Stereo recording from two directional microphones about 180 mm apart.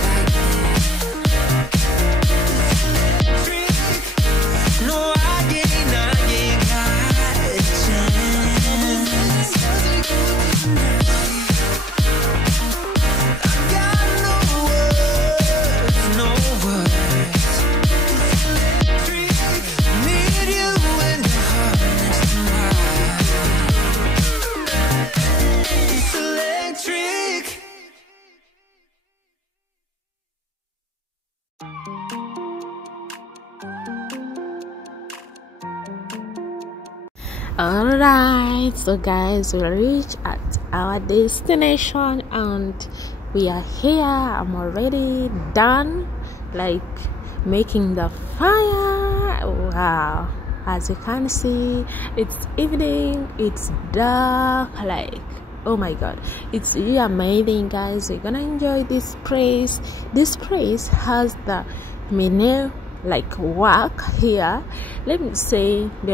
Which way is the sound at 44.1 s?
20° left (ahead or behind).